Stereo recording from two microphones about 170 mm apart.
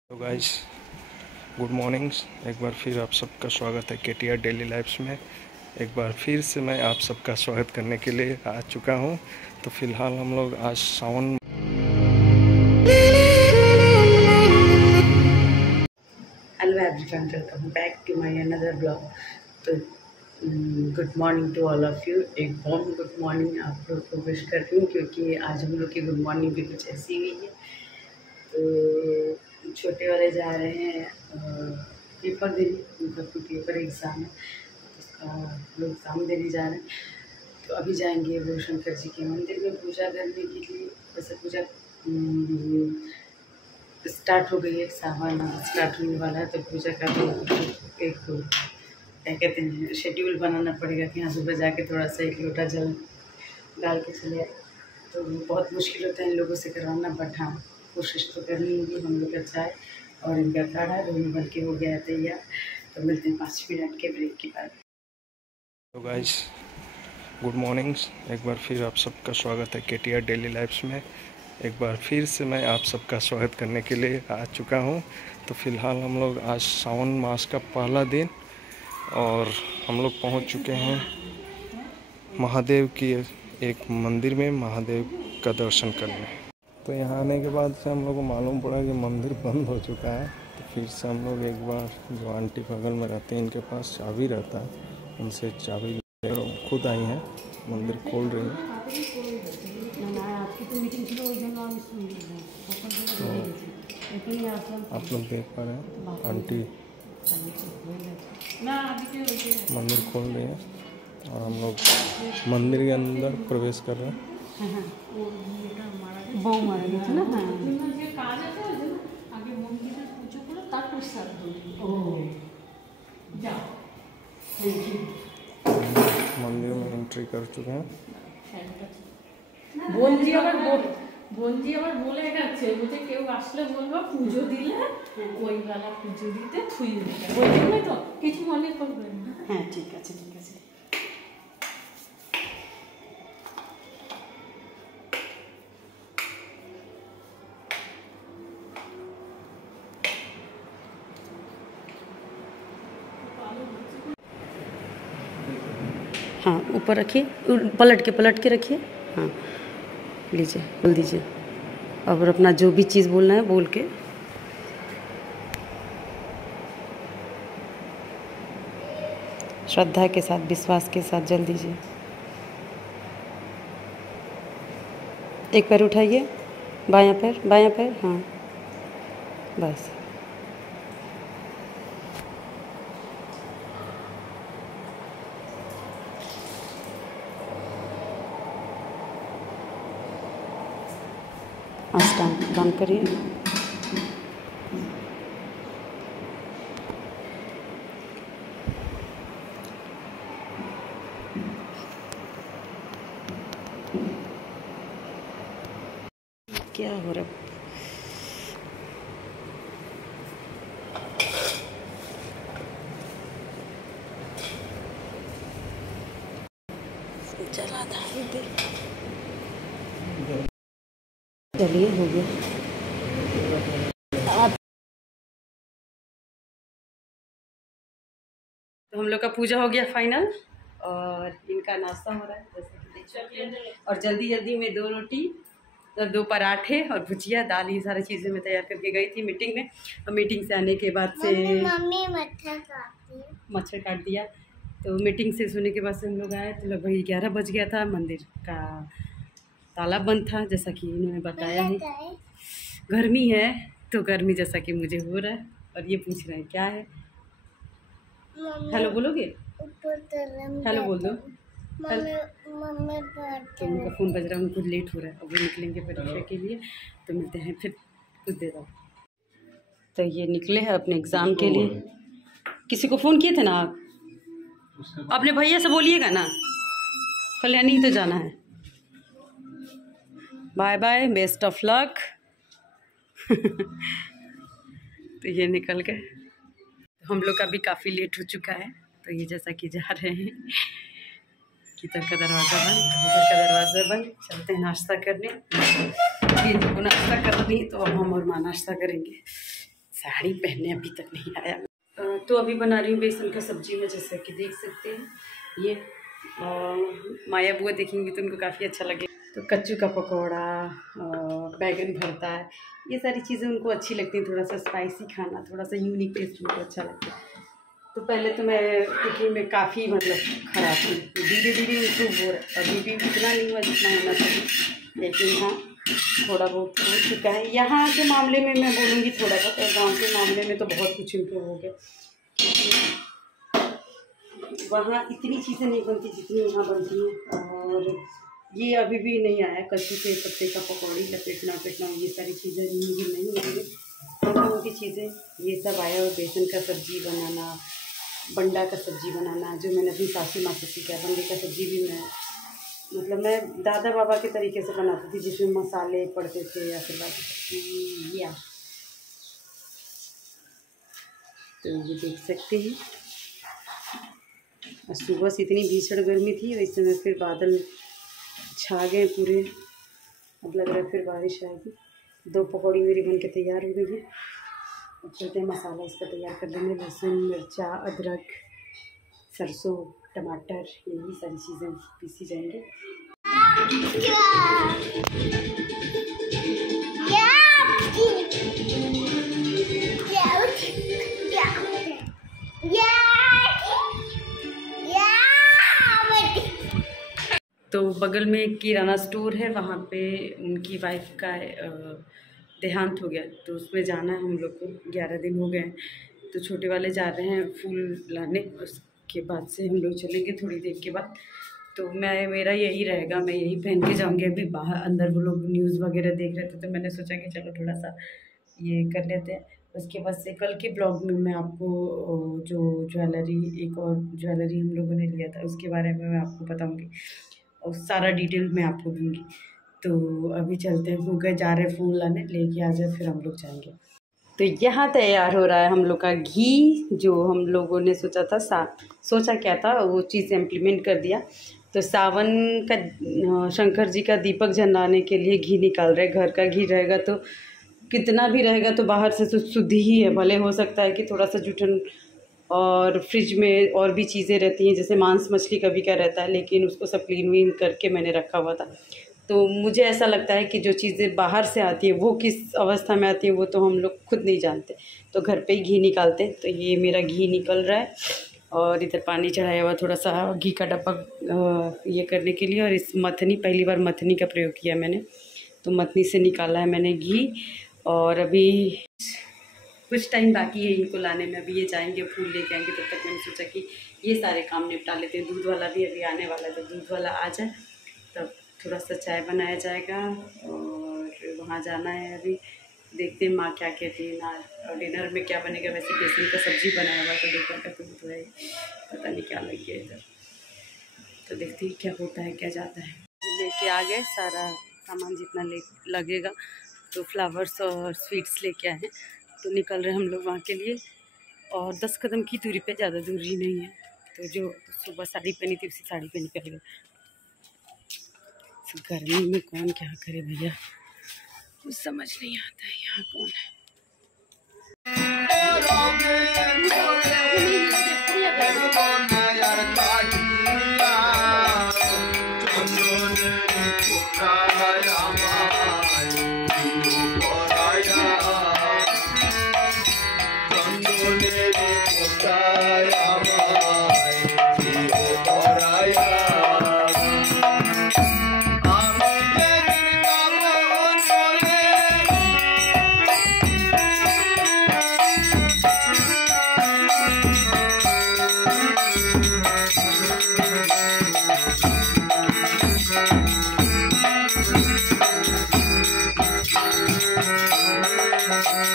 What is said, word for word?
तो guys good morning, एक बार फिर आप सबका स्वागत है केटीआर डेली लाइफ्स में। एक बार फिर से मैं आप सबका स्वागत करने के लिए आ चुका हूं। तो फिलहाल हम लोग आज सावन hello everyone, welcome back to my another blog. तो good morning to all of you, एक वार्म गुड मॉर्निंग आप लोग को विश कर रही हूँ, क्योंकि आज हम लोग की गुड मॉर्निंग भी कुछ ऐसी हुई है। तो छोटे वाले जा रहे हैं पेपर देने, उनका कोई पेपर एग्ज़ाम है, उसका लोग एग्ज़ाम देने जा रहे हैं। तो अभी जाएंगे वो शंकर जी के मंदिर में पूजा करने के लिए। वैसे पूजा स्टार्ट हो गई है, सावन स्टार्ट होने वाला है, तो पूजा का तो एक क्या कहते हैं शेड्यूल बनाना पड़ेगा कि हाँ सुबह जाके थोड़ा सा एक लोटा जल डाल के चले। तो बहुत मुश्किल होता है इन लोगों से करवाना, बट हाँ कोशिश तो करनी होगी। हम लोग का चाय और इनका काढ़ा दोनों बन के हो गया है तैयार। तो मिलते हैं पाँच मिनट के ब्रेक के बाद। तो गाइस गुड मॉर्निंग, एक बार फिर आप सबका स्वागत है केटीआर डेली लाइफ्स में। एक बार फिर से मैं आप सबका स्वागत करने के लिए आ चुका हूं। तो फिलहाल हम लोग आज सावन मास का पहला दिन और हम लोग पहुंच चुके हैं महादेव की एक मंदिर में, महादेव का दर्शन करने। तो यहाँ आने के बाद से हम लोग को मालूम पड़ा कि मंदिर बंद हो चुका है। तो फिर से हम लोग एक बार जो आंटी बगल में रहते हैं, इनके पास चाबी रहता है, इनसे चाबी लेकर खुद आई हैं, मंदिर खोल रही हैं। तो आप लोग देख पा रहे हैं आंटी मंदिर खोल रही है और हम लोग मंदिर के अंदर प्रवेश कर रहे हैं। বউ মারা গেছে না, হ্যাঁ যে কাজ আছে ওই জন্য আগে মন্দিরে পুজো করে তারপর শ্রাদ্ধ। ও যাও मंदिर में एंट्री कर चुके हैं। বঞ্জি আবার বঞ্জি আবার বলে গেছে বলতে কেউ আসলে বলবা পুজো দিলে ওই বেলা পুজো দিতে থুই দিতে, ওই জন্যই তো কিছু মনে করবেন না। হ্যাঁ ঠিক আছে ঠিক আছে। हाँ ऊपर रखिए, पलट के पलट के रखिए। हाँ लीजिए, बोल दीजिए और अपना जो भी चीज़ बोलना है बोल के। श्रद्धा के साथ, विश्वास के साथ जल दीजिए। एक पैर उठाइए, बायां पैर, बायां पैर, हाँ बस। अष्टांग बंद करिए। क्या हो रहा है? चला था चलिए हो गया। तो हम लोग का पूजा हो गया फाइनल और इनका नाश्ता हो रहा है जैसे कि देख सकते हैं। और जल्दी जल्दी में दो रोटी, दो पराठे और भुजिया, दाल, ये सारी चीज़ें मैं तैयार करके गई थी मीटिंग में। और मीटिंग से आने के बाद से मम्मी मच्छर काटी मच्छर काट दिया। तो मीटिंग से सोने के बाद से हम लोग आए तो लगभग ग्यारह बज गया था। मंदिर का ताला बंद था, जैसा कि इन्होंने बताया है। गर्मी है तो गर्मी जैसा कि मुझे हो रहा है। और ये पूछ रहे हैं क्या है, हेलो बोलोगे? हेलो बोल दो। तो उनका फ़ोन बज रहा है, उनको लेट हो रहा है, अब वो निकलेंगे परीक्षा के लिए। तो मिलते हैं फिर कुछ देर बाद। तो ये निकले हैं अपने एग्ज़ाम के लिए। किसी को फ़ोन किए थे ना आप? अपने भैया से बोलिएगा ना, कल्याणी तो जाना है। Bye bye, best of luck. तो ये निकल गए। हम लोग का भी काफ़ी लेट हो चुका है, तो ये जैसा कि जा रहे हैं, किधर का दरवाज़ा बंद, उधर का दरवाज़ा बंद, चलते हैं नाश्ता करने। ये को नाश्ता करना नहीं तो हम और माँ नाश्ता करेंगे। साड़ी पहनने अभी तक नहीं आया। तो अभी बना रही हूँ बेसन का सब्जी में, जैसा कि देख सकते हैं ये। और माया बुआ देखेंगे तो उनको काफ़ी अच्छा लगे। तो कच्चू का पकौड़ा, बैगन भरता है, ये सारी चीज़ें उनको अच्छी लगती हैं। थोड़ा सा स्पाइसी खाना, थोड़ा सा यूनिक टेस्ट उनको अच्छा लगता है। तो पहले तो मैं कुकिंग में काफ़ी मतलब ख़राब थी, धीरे धीरे इम्प्रूव हो रहा है। अभी भी इतना नहीं हुआ जितना होना चाहिए, लेकिन हाँ थोड़ा बहुत हो चुका है। यहाँ के मामले में मैं बोलूँगी थोड़ा बहुत, और गाँव के मामले में तो बहुत कुछ इम्प्रूव हो गया, क्योंकि वहाँ इतनी चीज़ें नहीं बनती जितनी यहाँ बनती हैं। और ये अभी भी नहीं आया कच्चू के पत्ते का पकौड़ी, लपेटना पेटना, ये सारी चीज़ें नहीं नहीं हो रही है। उनकी चीज़ें ये सब आया। और बेसन का सब्ज़ी बनाना, बंडा का सब्ज़ी बनाना, जो मैंने अपनी सासू माँ से सीखा। बंडे का सब्ज़ी भी मैं मतलब मैं दादा बाबा के तरीके से बनाती थी, जिसमें मसाले पड़ते थे या फिर बाकी या तो ये देख सकते हैं। और सुबह से इतनी भीषण गर्मी थी, और इस समय फिर बादल छा गए पूरे, अब लग रहा है फिर बारिश आएगी। दो पकौड़ी मेरी बन के तैयार हो गई है। अब चलते हैं मसाला इसका तैयार कर लेंगे। लहसुन, मिर्चा, अदरक, सरसों, टमाटर, यही सारी चीज़ें पीसी जाएंगी। तो बगल में एक किराना स्टोर है, वहाँ पे उनकी वाइफ का देहांत हो गया, तो उसमें जाना है हम लोग को। ग्यारह दिन हो गए, तो छोटे वाले जा रहे हैं फूल लाने, उसके बाद से हम लोग चलेंगे थोड़ी देर के बाद। तो मैं मेरा यही रहेगा, मैं यही पहन के जाऊँगी। अभी बाहर अंदर वो लोग न्यूज़ वगैरह देख रहे थे, तो मैंने सोचा कि चलो थोड़ा सा ये कर लेते हैं। उसके बाद से कल के ब्लॉग में मैं आपको जो ज्वेलरी, एक और ज्वेलरी हम लोगों ने लिया था, उसके बारे में मैं आपको बताऊँगी और सारा डिटेल मैं आपको दूँगी। तो अभी चलते हैं, वो गए जा रहे फूल लाने, लेके आ जाए फिर हम लोग जाएंगे। तो यहाँ तैयार हो रहा है हम लोग का घी, जो हम लोगों ने सोचा था सा सोचा क्या था वो चीज़ इम्प्लीमेंट कर दिया। तो सावन का शंकर जी का दीपक जलाने के लिए घी निकाल रहे। घर का घी रहेगा तो कितना भी रहेगा तो बाहर से तो शुद्ध ही है, भले हो सकता है कि थोड़ा सा जूठन और फ्रिज में और भी चीज़ें रहती हैं, जैसे मांस मछली कभी क्या रहता है, लेकिन उसको सब क्लीन वीन करके मैंने रखा हुआ था। तो मुझे ऐसा लगता है कि जो चीज़ें बाहर से आती है वो किस अवस्था में आती है वो तो हम लोग खुद नहीं जानते, तो घर पे ही घी निकालते हैं। तो ये मेरा घी निकल रहा है, और इधर पानी चढ़ाया हुआ थोड़ा सा घी का डब्बा ये करने के लिए। और इस मथनी, पहली बार मथनी का प्रयोग किया मैंने, तो मथनी से निकाला है मैंने घी। और अभी कुछ टाइम बाकी है इनको लाने में, अभी ये जाएंगे फूल लेके आएंगे, तब तक मैंने सोचा कि ये सारे काम निपटा लेते हैं। दूध वाला भी अभी आने वाला है, तो दूध वाला आ जाए तब थोड़ा सा चाय बनाया जाएगा। और वहाँ जाना है, अभी देखते हैं माँ क्या कहती है ना, और डिनर में क्या बनेगा। वैसे बेसन का सब्ज़ी बनाया हुआ, तो दोपहर का तो तो है, पता नहीं क्या लग गया इधर, तो देखते हैं क्या होता है क्या जाता है। लेके आ गए सारा सामान जितना ले लगेगा, तो फ्लावर्स और स्वीट्स लेके आए हैं, तो निकल रहे हम लोग वहाँ के लिए। और दस कदम की दूरी पे, ज़्यादा दूरी नहीं है। तो जो सुबह साड़ी पहनी थी उसी साड़ी पे निकल गए। गर्मी में कौन क्या करे भैया, कुछ समझ नहीं आता है यहाँ कौन है।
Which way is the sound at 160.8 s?
15° right (ahead or behind).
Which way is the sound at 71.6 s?
5° left (ahead or behind).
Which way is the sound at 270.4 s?
20° right (ahead or behind).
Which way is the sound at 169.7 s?
Centre (ahead or behind).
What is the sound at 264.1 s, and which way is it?
Speech, centre (ahead or behind).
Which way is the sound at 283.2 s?
10° right (ahead or behind).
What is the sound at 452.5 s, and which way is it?
A woman's voice, 5° right (ahead or behind).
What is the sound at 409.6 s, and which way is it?
A woman's voice, 25° left (ahead or behind).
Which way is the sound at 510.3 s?
10° right (ahead or behind).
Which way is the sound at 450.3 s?
10° right (ahead or behind).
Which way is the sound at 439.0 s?
10° right (ahead or behind).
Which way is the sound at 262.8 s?
25° right (ahead or behind).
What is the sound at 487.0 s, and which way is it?
Speech, centre (ahead or behind).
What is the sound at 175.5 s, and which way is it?
Speech, 5° right (ahead or behind).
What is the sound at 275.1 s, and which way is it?
Speech, 25° right (ahead or behind).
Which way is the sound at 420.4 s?
Centre (ahead or behind).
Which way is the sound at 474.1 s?
10° right (ahead or behind).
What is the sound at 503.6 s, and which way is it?
Speech, 5° left (ahead or behind).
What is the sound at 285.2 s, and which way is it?
Speech, 5° right (ahead or behind).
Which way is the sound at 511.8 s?
10° right (ahead or behind).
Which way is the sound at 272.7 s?
40° right (ahead or behind).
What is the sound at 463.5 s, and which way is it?
Speech, 25° right (ahead or behind).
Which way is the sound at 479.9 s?
Centre (ahead or behind).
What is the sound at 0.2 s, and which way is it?
Speech, 10° left (ahead or behind).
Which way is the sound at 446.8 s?
20° right (ahead or behind).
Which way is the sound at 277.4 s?
35° right (ahead or behind).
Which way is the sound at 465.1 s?
5° right (ahead or behind).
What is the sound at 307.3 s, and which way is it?
Speech, 5° right (ahead or behind).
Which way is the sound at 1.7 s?
5° left (ahead or behind).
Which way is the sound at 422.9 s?
5° right (ahead or behind).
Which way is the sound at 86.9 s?
25° left (ahead or behind).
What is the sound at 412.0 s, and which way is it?
Speech, centre (ahead or behind).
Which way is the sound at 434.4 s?
5° right (ahead or behind).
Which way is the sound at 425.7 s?
5° right (ahead or behind).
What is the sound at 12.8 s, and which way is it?
Music, centre (ahead or behind).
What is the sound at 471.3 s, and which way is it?
Speech, 25° right (ahead or behind).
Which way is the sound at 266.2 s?
10° left (ahead or behind).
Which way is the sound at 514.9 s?
10° right (ahead or behind).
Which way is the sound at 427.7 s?
5° right (ahead or behind).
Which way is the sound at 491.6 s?
Centre (ahead or behind).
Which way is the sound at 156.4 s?
5° right (ahead or behind).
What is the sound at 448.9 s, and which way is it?
Speech, 10° right (ahead or behind).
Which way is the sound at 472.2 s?
10° right (ahead or behind).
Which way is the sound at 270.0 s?
40° right (ahead or behind).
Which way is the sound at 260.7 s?
15° left (ahead or behind).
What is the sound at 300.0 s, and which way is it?
Speech, centre (ahead or behind).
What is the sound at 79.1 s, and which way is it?
Speech, 5° left (ahead or behind).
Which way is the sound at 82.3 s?
5° left (ahead or behind).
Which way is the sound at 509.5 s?
30° right (ahead or behind).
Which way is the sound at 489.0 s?
Centre (ahead or behind).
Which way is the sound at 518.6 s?
25° right (ahead or behind).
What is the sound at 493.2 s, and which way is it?
Speech, 5° right (ahead or behind).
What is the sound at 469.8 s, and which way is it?
Speech, 15° right (ahead or behind).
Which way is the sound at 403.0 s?
5° right (ahead or behind).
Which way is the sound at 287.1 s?
Centre (ahead or behind).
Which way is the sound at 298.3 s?
5° right (ahead or behind).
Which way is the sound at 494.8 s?
5° right (ahead or behind).